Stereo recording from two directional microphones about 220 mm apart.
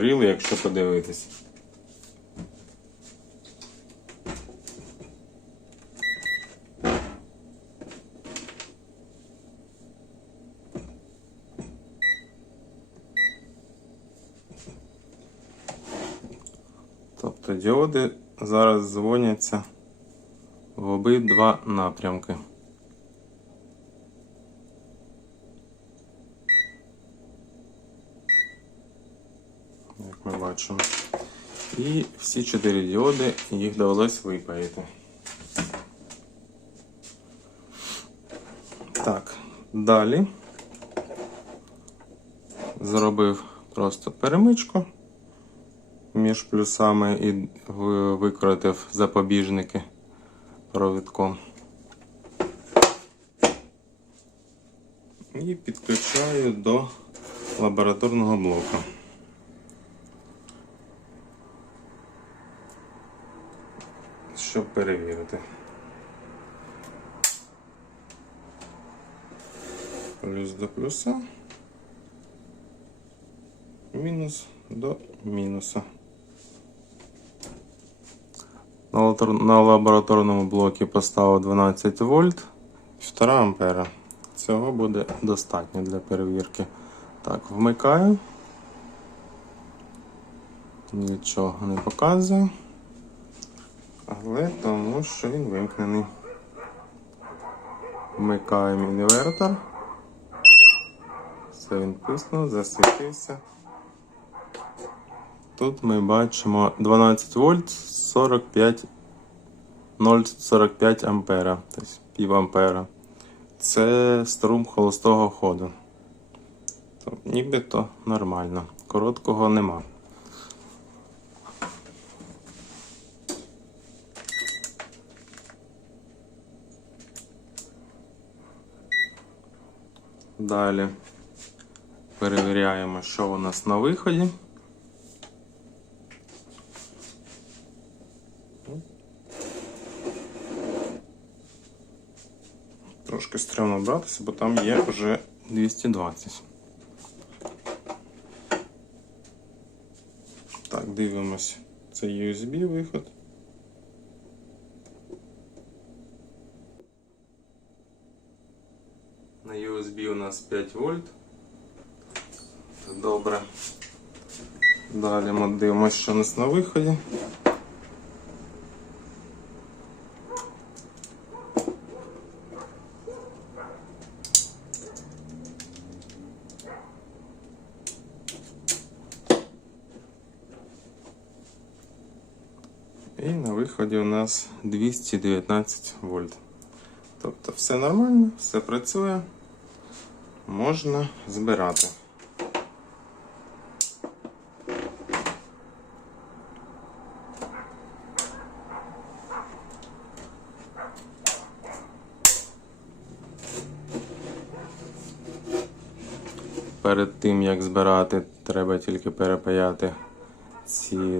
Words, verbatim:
якщо подивитись. Тобто діоди зараз дзвоняться в обидва напрямки. Як ми бачимо. І всі чотири діоди, їх довелось випаяти. Так, далі зробив просто перемичку між плюсами і викоротив запобіжники провідком. І підключаю до лабораторного блоку. Щоб перевірити. Плюс до плюса, мінус до мінуса. На лабораторному блокі поставив дванадцять вольт, півтора ампера. Цього буде достатньо для перевірки. Так, вмикаю. Нічого не показує. Але тому, що він вимкнений. Вмикаємо інвертор. Все, він писнув, засвітився. Тут ми бачимо дванадцять вольт, сорок п'ять, нуль сорок п'ять ампера, тобто пів ампера. Це струм холостого ходу. Тобто, нібито нормально. Короткого нема. Далі перевіряємо, що у нас на виході. Трошки стрімно братися, бо там є вже двісті двадцять. Так, дивимось. Це ю ес бі виход. На ю ес бі у нас п'ять вольт. Добре. Далі ми дивимося, що у нас на виході. І на виході у нас двісті дев'ятнадцять вольт. Тобто все нормально, все працює, можна збирати. Перед тим, як збирати, треба тільки перепаяти ці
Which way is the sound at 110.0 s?
15° right (ahead or behind).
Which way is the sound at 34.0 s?
10° left (ahead or behind).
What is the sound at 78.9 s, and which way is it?
Speech, 15° right (ahead or behind).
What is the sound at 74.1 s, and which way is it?
Speech, 35° right (ahead or behind).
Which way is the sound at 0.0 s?
5° left (ahead or behind).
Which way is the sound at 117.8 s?
15° right (ahead or behind).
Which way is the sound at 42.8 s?
10° right (ahead or behind).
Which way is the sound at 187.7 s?
25° right (ahead or behind).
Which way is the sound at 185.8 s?
10° right (ahead or behind).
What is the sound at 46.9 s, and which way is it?
Speech, 10° right (ahead or behind).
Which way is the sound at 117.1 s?
25° right (ahead or behind).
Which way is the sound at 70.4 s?
40° right (ahead or behind).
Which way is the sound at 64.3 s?
50° right (ahead or behind).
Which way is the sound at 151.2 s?
35° right (ahead or behind).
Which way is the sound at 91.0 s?
20° right (ahead or behind).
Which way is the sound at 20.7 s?
5° right (ahead or behind).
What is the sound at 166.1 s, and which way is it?
Speech, 30° left (ahead or behind).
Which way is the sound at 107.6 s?
35° right (ahead or behind).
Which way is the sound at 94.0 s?
15° left (ahead or behind).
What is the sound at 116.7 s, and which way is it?
Clicking, 20° right (ahead or behind).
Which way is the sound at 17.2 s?
10° right (ahead or behind).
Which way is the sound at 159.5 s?
5° right (ahead or behind).